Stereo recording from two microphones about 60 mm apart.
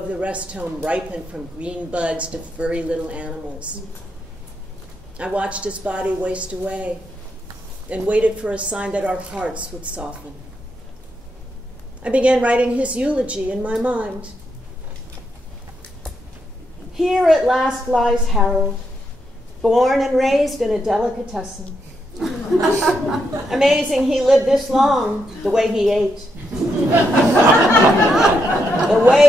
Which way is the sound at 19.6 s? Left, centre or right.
Centre.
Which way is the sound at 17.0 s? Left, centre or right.
Centre.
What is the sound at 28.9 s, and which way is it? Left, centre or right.
A woman's voice, centre.